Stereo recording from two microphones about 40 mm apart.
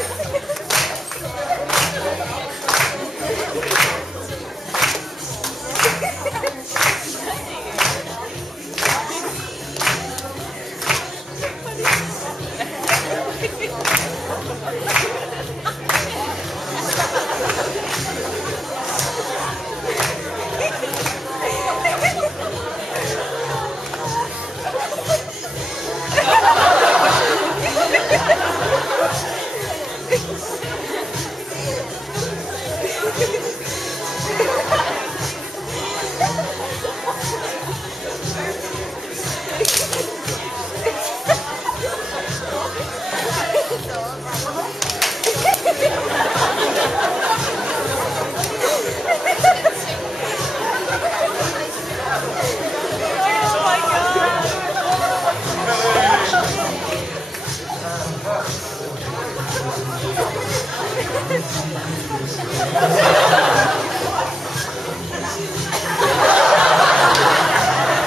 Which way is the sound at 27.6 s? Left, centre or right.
Centre.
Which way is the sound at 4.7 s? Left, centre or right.
Centre.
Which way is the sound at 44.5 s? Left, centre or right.
Centre.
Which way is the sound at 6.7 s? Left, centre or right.
Centre.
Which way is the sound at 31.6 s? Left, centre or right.
Centre.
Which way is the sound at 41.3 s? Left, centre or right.
Centre.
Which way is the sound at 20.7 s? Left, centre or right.
Centre.